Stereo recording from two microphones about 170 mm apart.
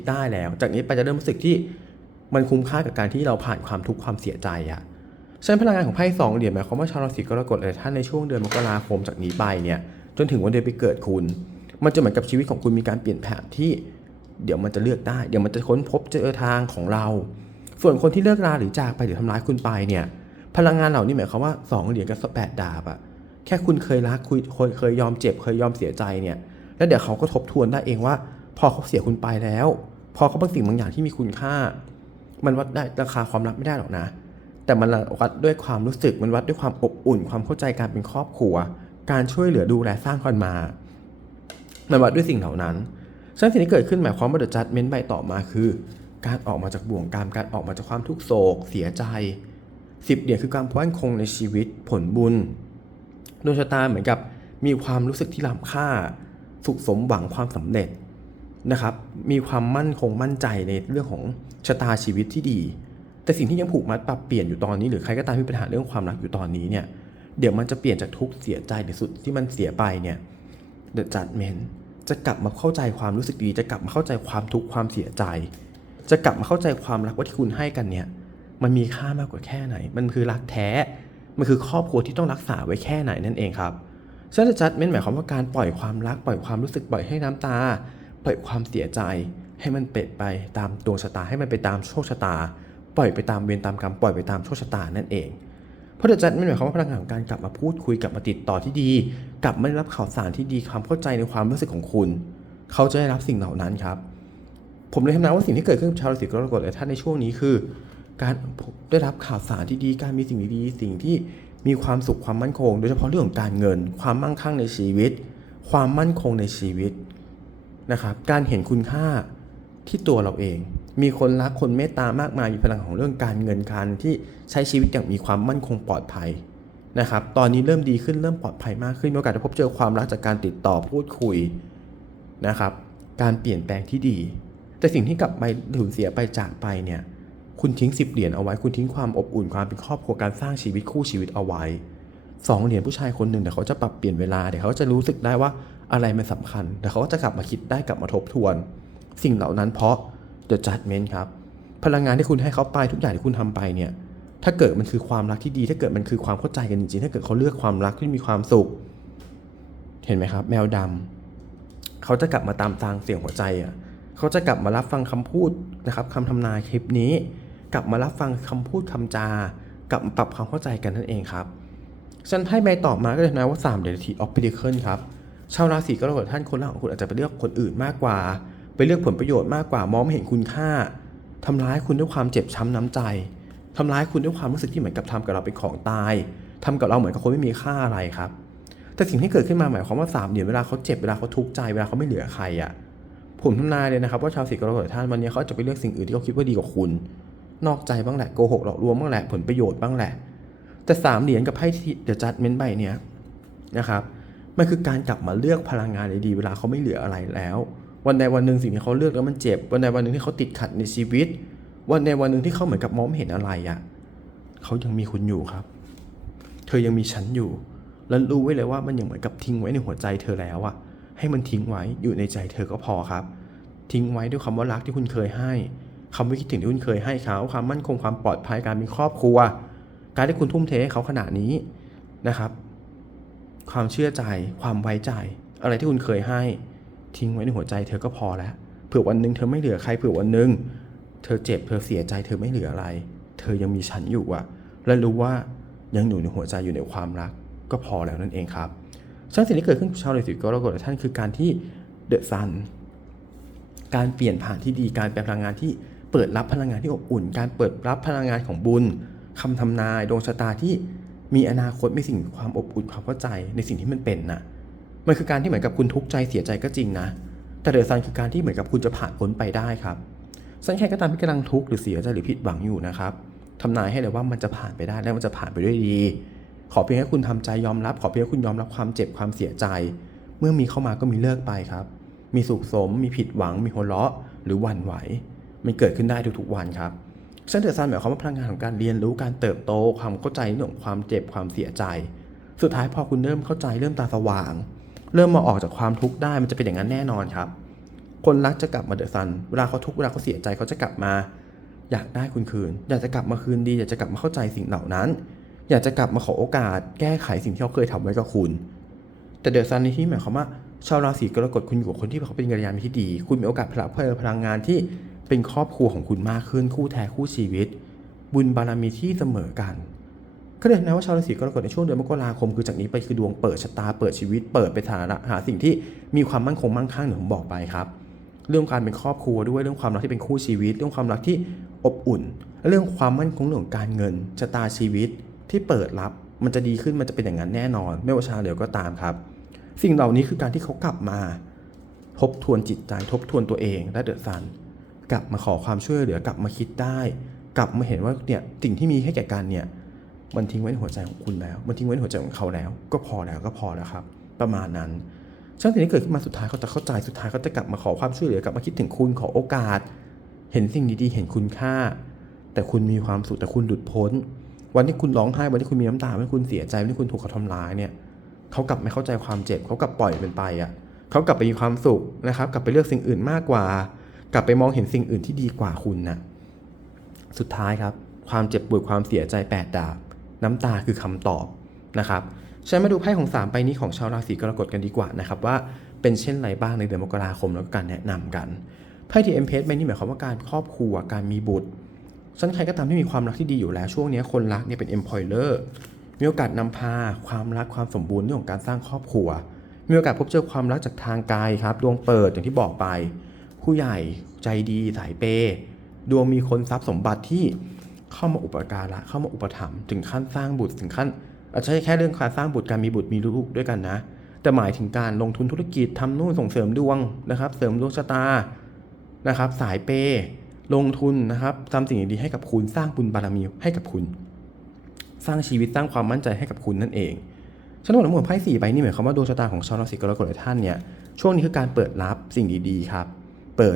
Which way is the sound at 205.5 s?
15° right (ahead or behind).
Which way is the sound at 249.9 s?
25° right (ahead or behind).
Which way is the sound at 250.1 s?
Centre (ahead or behind).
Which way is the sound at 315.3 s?
5° left (ahead or behind).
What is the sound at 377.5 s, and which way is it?
Speech, 10° right (ahead or behind).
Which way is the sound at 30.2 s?
10° right (ahead or behind).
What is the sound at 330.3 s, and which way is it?
A man's voice, 25° right (ahead or behind).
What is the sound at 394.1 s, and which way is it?
Speech, centre (ahead or behind).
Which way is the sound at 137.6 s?
25° right (ahead or behind).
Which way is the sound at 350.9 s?
20° right (ahead or behind).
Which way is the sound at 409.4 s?
Centre (ahead or behind).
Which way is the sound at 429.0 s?
35° right (ahead or behind).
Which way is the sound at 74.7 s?
10° left (ahead or behind).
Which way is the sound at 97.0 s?
15° right (ahead or behind).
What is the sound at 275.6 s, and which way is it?
Speech, 20° right (ahead or behind).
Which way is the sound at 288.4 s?
10° left (ahead or behind).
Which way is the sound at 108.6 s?
25° right (ahead or behind).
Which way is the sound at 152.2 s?
30° right (ahead or behind).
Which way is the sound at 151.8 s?
15° right (ahead or behind).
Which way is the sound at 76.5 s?
10° right (ahead or behind).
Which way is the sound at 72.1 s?
25° right (ahead or behind).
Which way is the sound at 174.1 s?
20° right (ahead or behind).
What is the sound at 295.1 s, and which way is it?
Speech, 10° right (ahead or behind).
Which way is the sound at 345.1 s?
20° right (ahead or behind).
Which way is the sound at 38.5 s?
10° right (ahead or behind).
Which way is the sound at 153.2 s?
35° right (ahead or behind).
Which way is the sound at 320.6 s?
20° right (ahead or behind).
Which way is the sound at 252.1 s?
10° left (ahead or behind).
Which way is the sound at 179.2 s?
20° right (ahead or behind).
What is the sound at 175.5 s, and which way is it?
A man's voice, 10° right (ahead or behind).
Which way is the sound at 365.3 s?
25° right (ahead or behind).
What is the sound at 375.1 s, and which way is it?
Speech, 20° right (ahead or behind).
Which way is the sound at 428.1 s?
20° right (ahead or behind).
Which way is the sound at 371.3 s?
Centre (ahead or behind).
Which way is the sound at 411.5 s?
5° left (ahead or behind).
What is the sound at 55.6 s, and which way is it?
A man's voice, 10° right (ahead or behind).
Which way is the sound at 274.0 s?
10° right (ahead or behind).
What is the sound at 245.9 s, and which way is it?
A man's voice, 15° right (ahead or behind).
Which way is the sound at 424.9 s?
10° right (ahead or behind).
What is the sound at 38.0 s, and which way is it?
A man's voice, 20° right (ahead or behind).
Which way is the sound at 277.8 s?
10° right (ahead or behind).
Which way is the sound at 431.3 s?
5° right (ahead or behind).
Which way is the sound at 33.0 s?
15° right (ahead or behind).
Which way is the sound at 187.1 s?
20° right (ahead or behind).